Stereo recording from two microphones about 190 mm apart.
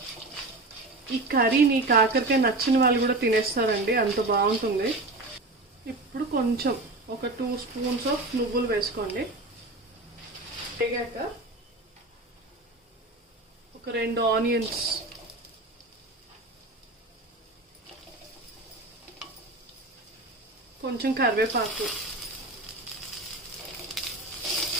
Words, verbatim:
ఈ కర్రీని కాకరకాయ నచ్చిన వాళ్ళు కూడా తినేస్తారండి, అంత బాగుంటుంది. ఇప్పుడు కొంచెం ఒక టూ స్పూన్స్ ఆఫ్ నువ్వులు వేసుకోండి. వేగాక ఒక రెండు ఆనియన్స్, కొంచెం కరివేపాకు,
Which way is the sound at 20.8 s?
60° right (ahead or behind).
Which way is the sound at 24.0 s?
Centre (ahead or behind).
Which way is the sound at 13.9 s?
60° right (ahead or behind).